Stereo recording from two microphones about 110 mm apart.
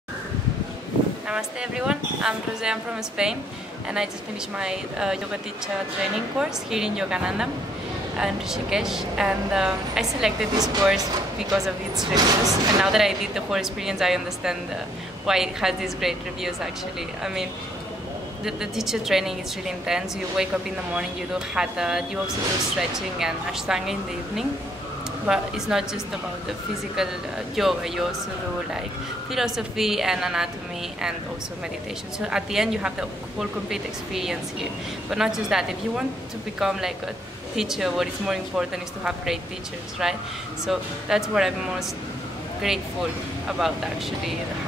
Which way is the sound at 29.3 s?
5° right (ahead or behind).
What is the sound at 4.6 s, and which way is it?
A woman's voice, 5° right (ahead or behind).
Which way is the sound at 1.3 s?
10° right (ahead or behind).